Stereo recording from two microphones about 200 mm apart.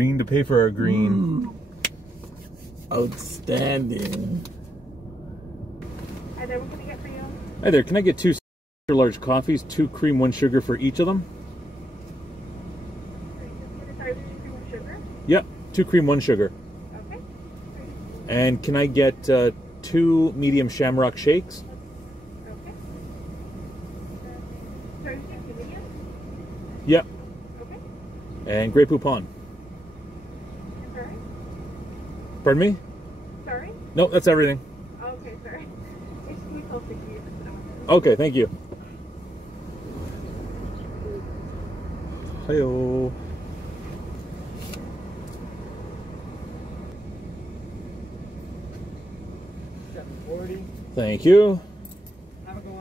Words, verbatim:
Green to pay for our green. Mm. Outstanding. Hi there, what can I get for you? Hi there, can I get two large coffees, two cream, one sugar for each of them? Sorry, two cream, one sugar? Yep, two cream, one sugar. Okay. And can I get uh, two medium shamrock shakes? Okay. Sorry, two medium? Yep. Okay. And Grey Poupon. Sorry? Pardon me? Sorry? No, that's everything. Okay, sorry. Okay, thank you. Hi-oh. seven forty. Thank you.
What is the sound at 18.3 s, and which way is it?
Speech, 15° left (ahead or behind).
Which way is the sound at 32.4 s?
20° left (ahead or behind).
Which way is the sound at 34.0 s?
20° left (ahead or behind).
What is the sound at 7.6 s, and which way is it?
Speech, 20° left (ahead or behind).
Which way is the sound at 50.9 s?
20° left (ahead or behind).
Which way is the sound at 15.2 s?
20° left (ahead or behind).